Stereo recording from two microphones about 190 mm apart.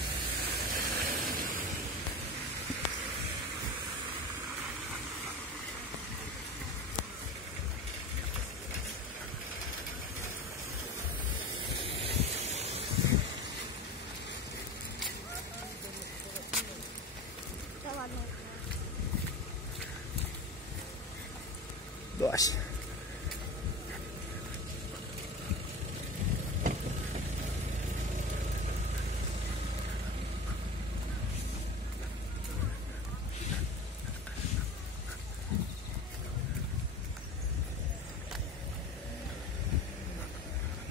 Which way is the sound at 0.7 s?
45° right (ahead or behind).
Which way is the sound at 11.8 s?
35° right (ahead or behind).